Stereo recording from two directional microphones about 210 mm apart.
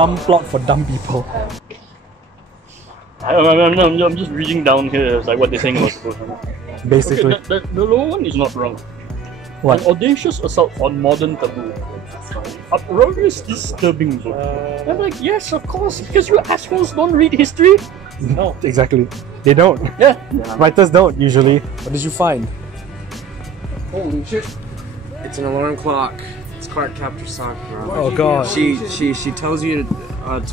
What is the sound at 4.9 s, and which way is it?
Speech, 40° right (ahead or behind).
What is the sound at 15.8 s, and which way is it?
Speech, 65° right (ahead or behind).